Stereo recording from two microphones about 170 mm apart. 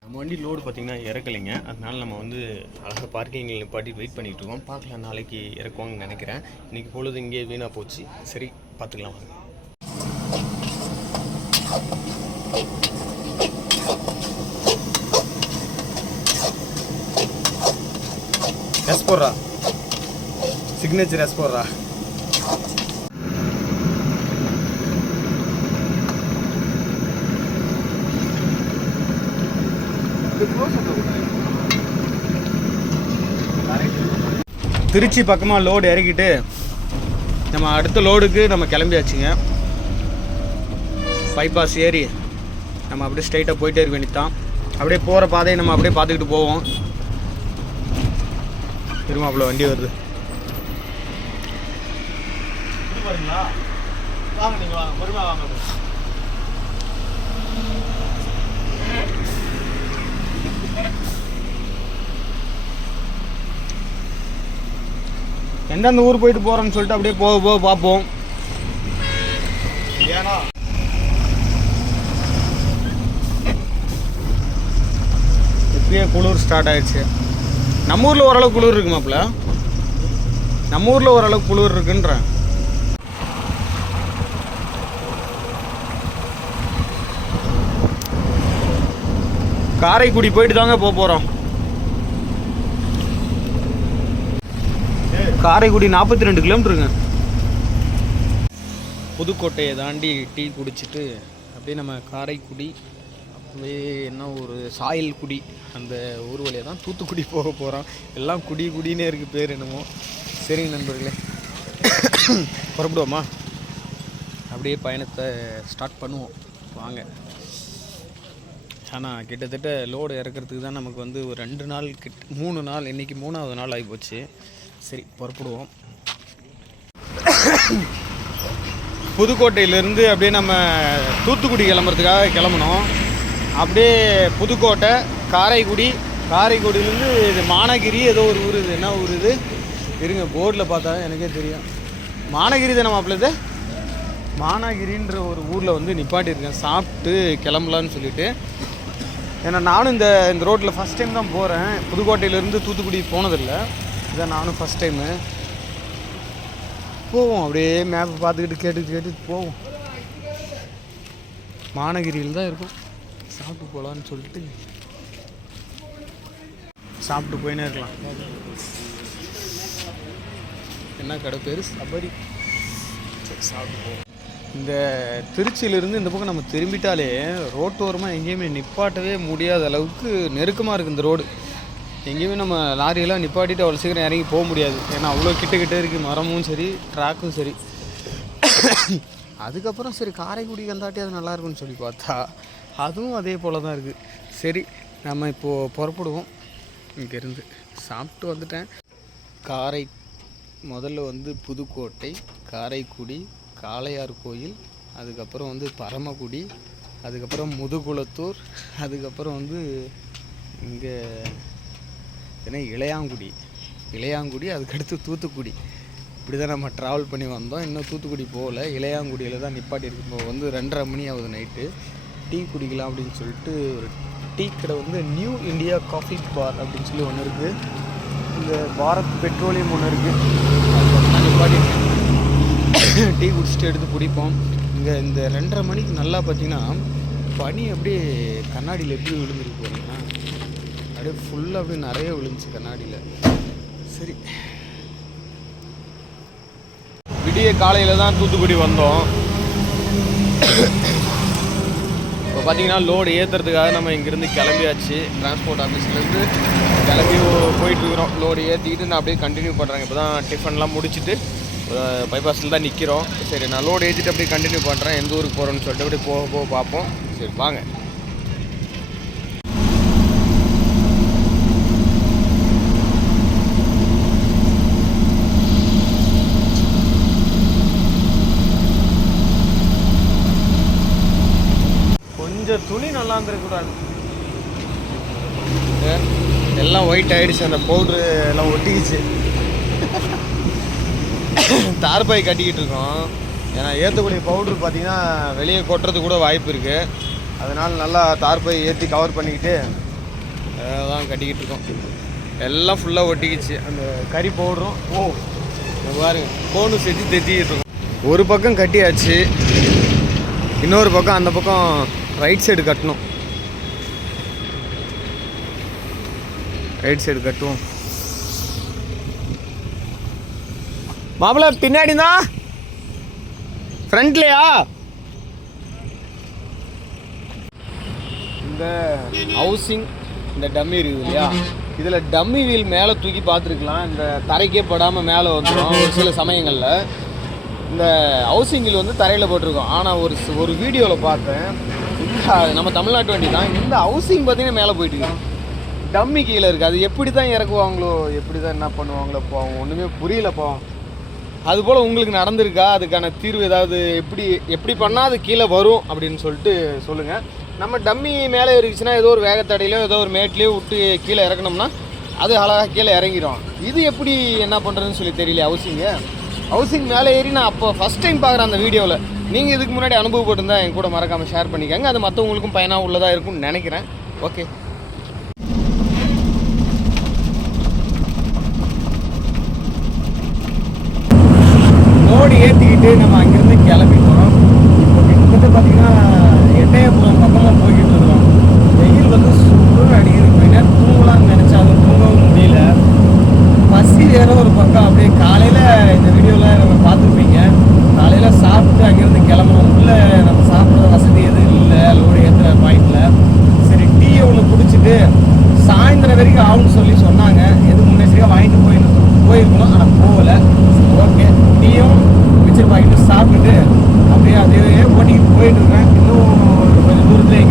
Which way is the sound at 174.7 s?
15° left (ahead or behind).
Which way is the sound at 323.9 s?
30° right (ahead or behind).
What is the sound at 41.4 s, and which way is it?
Speech, 5° right (ahead or behind).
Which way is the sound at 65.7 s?
20° right (ahead or behind).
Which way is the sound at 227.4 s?
15° right (ahead or behind).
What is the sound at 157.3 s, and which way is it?
Speech, centre (ahead or behind).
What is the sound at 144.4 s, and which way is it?
Speech, 10° right (ahead or behind).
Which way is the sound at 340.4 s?
20° right (ahead or behind).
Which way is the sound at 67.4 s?
5° left (ahead or behind).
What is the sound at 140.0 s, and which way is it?
Speech, 10° right (ahead or behind).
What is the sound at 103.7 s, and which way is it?
Speech, 10° left (ahead or behind).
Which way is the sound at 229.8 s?
10° left (ahead or behind).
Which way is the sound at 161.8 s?
10° right (ahead or behind).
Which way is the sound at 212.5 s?
10° right (ahead or behind).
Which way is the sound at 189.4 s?
15° left (ahead or behind).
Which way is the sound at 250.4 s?
10° left (ahead or behind).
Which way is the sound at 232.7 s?
5° right (ahead or behind).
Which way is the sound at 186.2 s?
Centre (ahead or behind).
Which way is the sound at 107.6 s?
5° left (ahead or behind).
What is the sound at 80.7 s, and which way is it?
Speech, 20° right (ahead or behind).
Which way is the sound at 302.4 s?
Centre (ahead or behind).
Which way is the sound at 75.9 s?
25° right (ahead or behind).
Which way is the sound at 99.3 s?
5° left (ahead or behind).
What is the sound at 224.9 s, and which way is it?
Speech, 15° right (ahead or behind).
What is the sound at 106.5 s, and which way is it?
Speech, 10° left (ahead or behind).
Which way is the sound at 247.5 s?
10° left (ahead or behind).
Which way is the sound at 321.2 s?
25° right (ahead or behind).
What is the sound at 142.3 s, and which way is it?
Speech, 10° right (ahead or behind).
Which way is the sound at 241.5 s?
Centre (ahead or behind).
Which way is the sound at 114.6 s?
10° left (ahead or behind).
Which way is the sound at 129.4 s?
5° right (ahead or behind).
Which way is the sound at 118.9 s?
5° left (ahead or behind).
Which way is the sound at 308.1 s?
25° right (ahead or behind).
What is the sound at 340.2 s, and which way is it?
Speech, centre (ahead or behind).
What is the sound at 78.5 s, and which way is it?
Speech, centre (ahead or behind).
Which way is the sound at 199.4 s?
5° right (ahead or behind).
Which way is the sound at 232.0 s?
40° left (ahead or behind).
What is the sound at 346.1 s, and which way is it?
Speech, 15° right (ahead or behind).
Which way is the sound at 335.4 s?
Centre (ahead or behind).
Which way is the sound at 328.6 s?
10° right (ahead or behind).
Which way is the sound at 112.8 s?
5° left (ahead or behind).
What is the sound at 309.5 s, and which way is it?
Vehicle, 65° right (ahead or behind).